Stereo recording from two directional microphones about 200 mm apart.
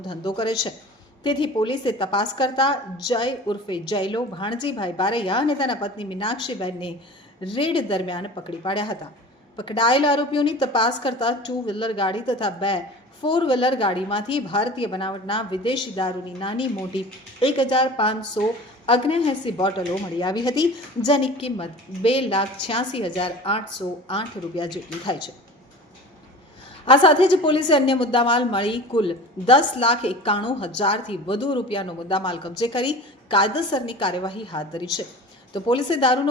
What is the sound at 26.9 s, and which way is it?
Speech, 25° left (ahead or behind).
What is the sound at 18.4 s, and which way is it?
Speech, 25° left (ahead or behind).